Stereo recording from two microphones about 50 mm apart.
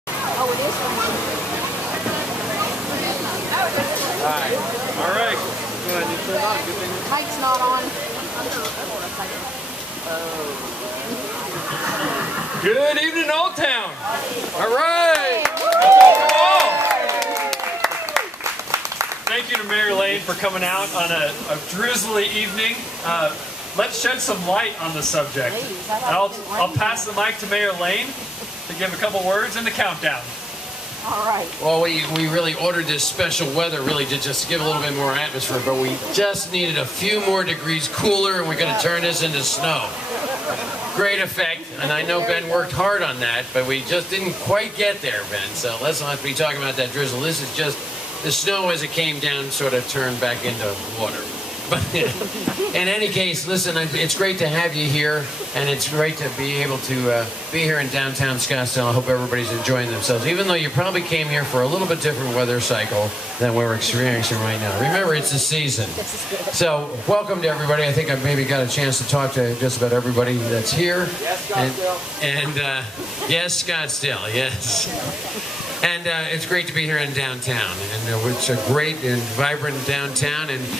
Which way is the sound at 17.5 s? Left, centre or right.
Centre.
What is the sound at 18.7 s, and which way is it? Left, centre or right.
Applause, right.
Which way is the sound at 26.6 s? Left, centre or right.
Centre.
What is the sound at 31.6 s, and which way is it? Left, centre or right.
Speech, centre.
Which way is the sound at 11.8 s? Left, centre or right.
Centre.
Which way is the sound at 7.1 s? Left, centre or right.
Right.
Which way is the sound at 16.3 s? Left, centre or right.
Centre.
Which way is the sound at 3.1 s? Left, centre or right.
Right.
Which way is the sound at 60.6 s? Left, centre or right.
Centre.